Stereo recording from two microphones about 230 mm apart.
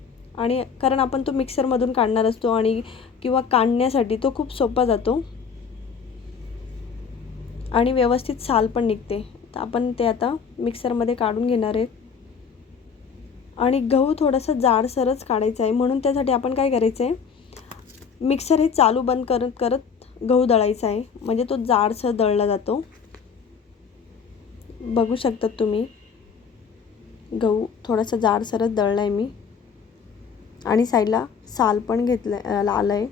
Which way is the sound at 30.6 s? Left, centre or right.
Centre.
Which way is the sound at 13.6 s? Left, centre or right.
Left.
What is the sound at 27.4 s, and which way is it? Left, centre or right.
A woman's voice, centre.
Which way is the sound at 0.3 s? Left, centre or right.
Left.